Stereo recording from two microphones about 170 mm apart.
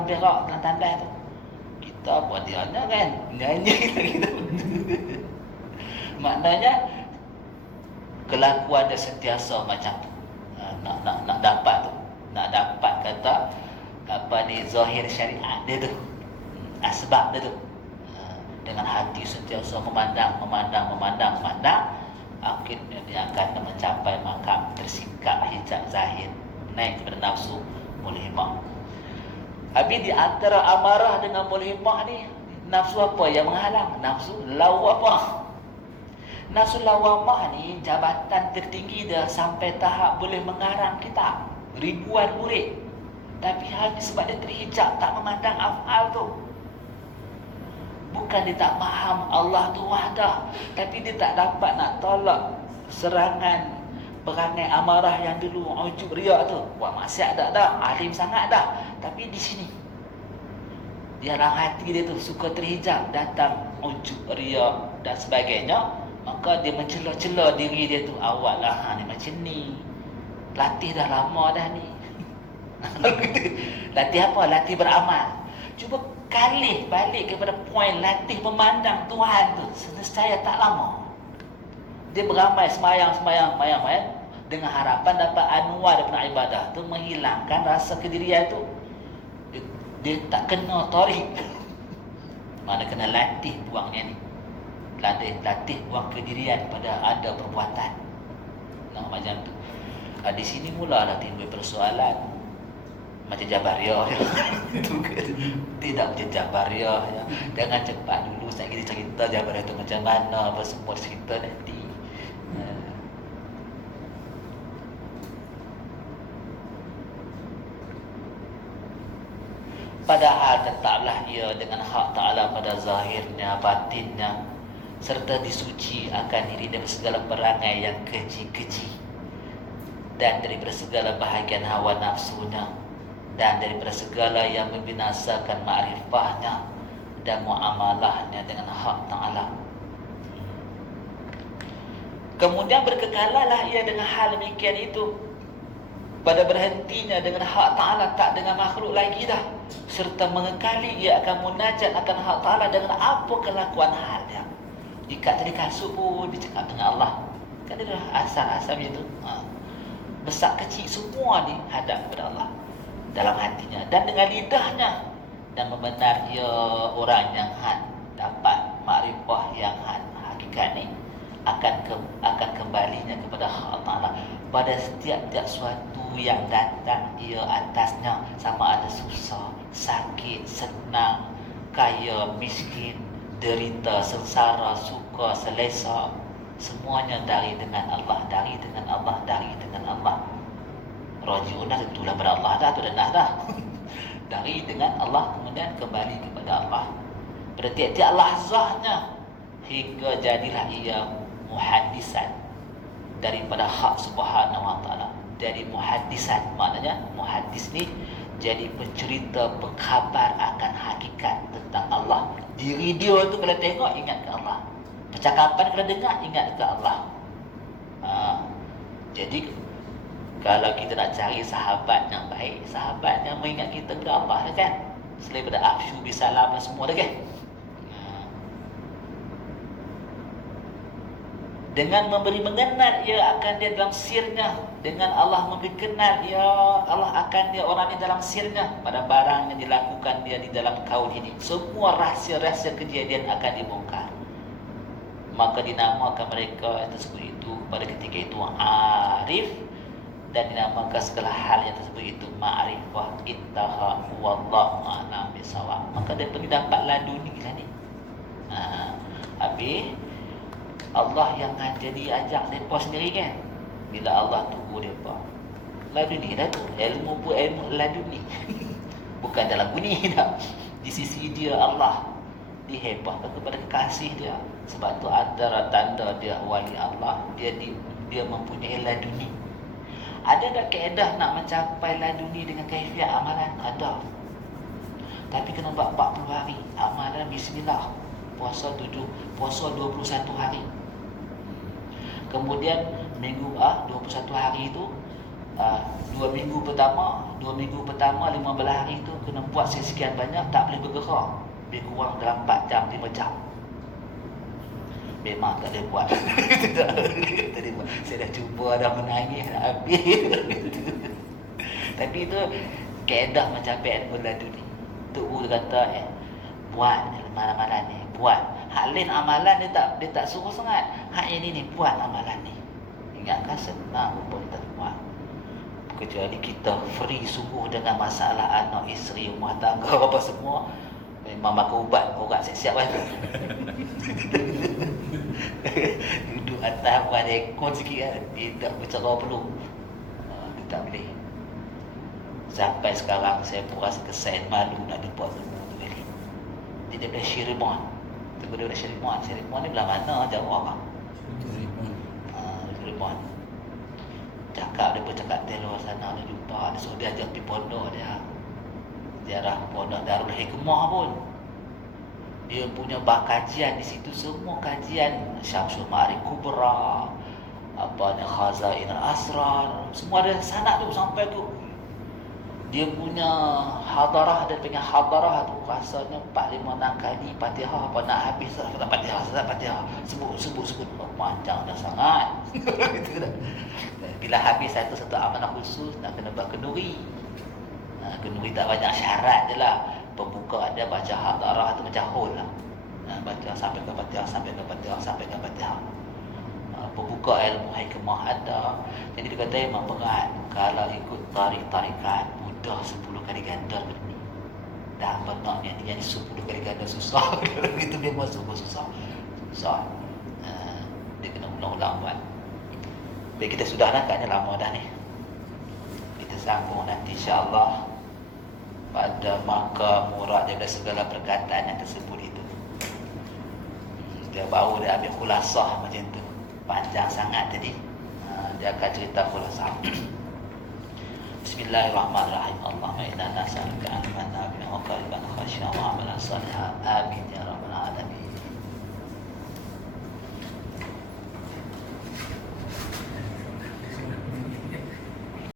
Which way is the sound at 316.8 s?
15° left (ahead or behind).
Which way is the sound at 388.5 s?
15° left (ahead or behind).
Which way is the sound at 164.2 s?
15° left (ahead or behind).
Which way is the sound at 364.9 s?
15° left (ahead or behind).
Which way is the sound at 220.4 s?
15° left (ahead or behind).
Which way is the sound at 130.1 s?
15° left (ahead or behind).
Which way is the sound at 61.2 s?
15° left (ahead or behind).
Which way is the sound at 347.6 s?
50° left (ahead or behind).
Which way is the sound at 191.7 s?
15° left (ahead or behind).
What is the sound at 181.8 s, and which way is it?
A man's voice, 15° left (ahead or behind).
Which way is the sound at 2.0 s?
15° left (ahead or behind).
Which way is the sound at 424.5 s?
15° left (ahead or behind).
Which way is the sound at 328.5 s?
15° left (ahead or behind).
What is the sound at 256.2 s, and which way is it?
Speech, 15° left (ahead or behind).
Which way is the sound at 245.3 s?
10° left (ahead or behind).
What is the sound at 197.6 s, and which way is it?
A man's voice, 15° left (ahead or behind).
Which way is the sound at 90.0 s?
15° left (ahead or behind).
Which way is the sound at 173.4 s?
15° left (ahead or behind).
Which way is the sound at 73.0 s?
15° left (ahead or behind).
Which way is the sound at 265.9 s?
15° left (ahead or behind).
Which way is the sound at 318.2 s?
15° left (ahead or behind).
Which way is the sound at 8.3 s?
15° left (ahead or behind).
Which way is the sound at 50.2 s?
15° left (ahead or behind).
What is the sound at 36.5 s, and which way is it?
A woman's voice, 15° left (ahead or behind).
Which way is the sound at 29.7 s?
15° left (ahead or behind).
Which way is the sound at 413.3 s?
15° left (ahead or behind).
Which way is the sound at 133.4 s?
15° left (ahead or behind).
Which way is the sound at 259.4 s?
15° left (ahead or behind).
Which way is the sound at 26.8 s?
15° left (ahead or behind).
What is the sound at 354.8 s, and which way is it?
A man's voice, 15° left (ahead or behind).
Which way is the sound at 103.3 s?
15° left (ahead or behind).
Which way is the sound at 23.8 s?
15° left (ahead or behind).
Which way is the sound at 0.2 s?
15° left (ahead or behind).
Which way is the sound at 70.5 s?
15° left (ahead or behind).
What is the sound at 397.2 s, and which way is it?
A man's voice, 15° left (ahead or behind).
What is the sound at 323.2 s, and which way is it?
A man's voice, 15° left (ahead or behind).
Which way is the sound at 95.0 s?
15° left (ahead or behind).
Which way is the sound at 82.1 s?
15° left (ahead or behind).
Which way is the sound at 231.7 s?
15° left (ahead or behind).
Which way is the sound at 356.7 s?
15° left (ahead or behind).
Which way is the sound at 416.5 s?
15° left (ahead or behind).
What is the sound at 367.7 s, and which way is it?
A man's voice, 15° left (ahead or behind).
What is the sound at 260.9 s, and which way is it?
A man's voice, 10° left (ahead or behind).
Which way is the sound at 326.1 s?
15° left (ahead or behind).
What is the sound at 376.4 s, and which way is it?
A man's voice, 15° left (ahead or behind).